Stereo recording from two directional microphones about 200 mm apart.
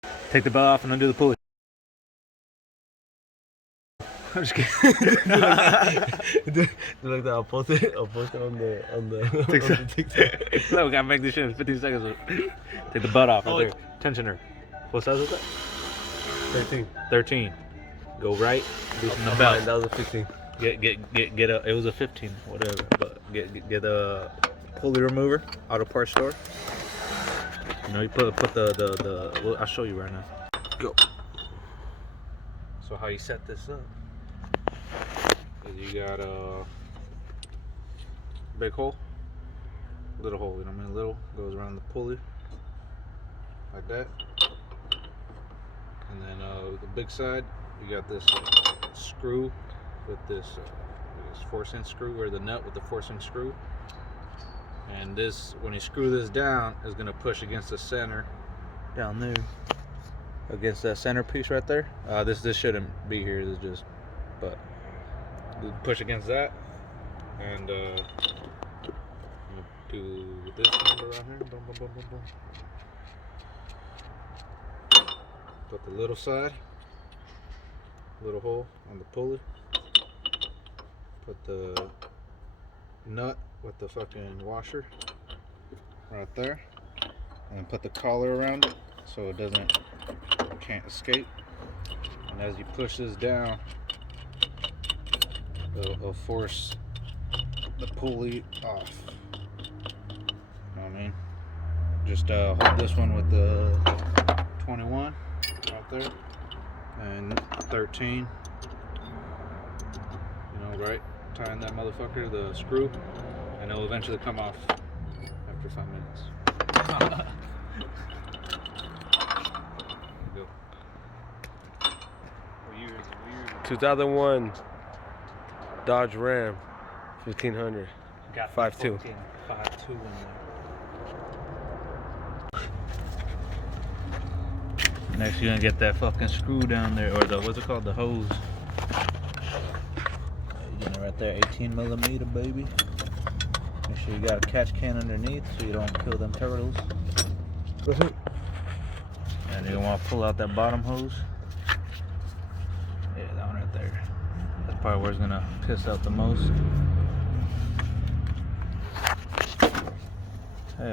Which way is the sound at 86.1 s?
40° right (ahead or behind).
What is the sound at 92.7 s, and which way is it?
Speech, 45° right (ahead or behind).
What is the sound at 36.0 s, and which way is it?
Speech, 30° right (ahead or behind).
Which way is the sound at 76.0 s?
30° right (ahead or behind).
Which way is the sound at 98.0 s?
35° right (ahead or behind).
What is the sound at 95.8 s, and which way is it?
Speech, 40° right (ahead or behind).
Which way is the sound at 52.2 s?
25° right (ahead or behind).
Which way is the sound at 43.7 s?
20° right (ahead or behind).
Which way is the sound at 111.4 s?
30° right (ahead or behind).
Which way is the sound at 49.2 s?
20° right (ahead or behind).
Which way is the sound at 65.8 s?
40° right (ahead or behind).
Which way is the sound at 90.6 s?
40° right (ahead or behind).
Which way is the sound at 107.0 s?
30° right (ahead or behind).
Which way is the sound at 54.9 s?
25° right (ahead or behind).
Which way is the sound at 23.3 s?
10° left (ahead or behind).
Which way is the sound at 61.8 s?
25° right (ahead or behind).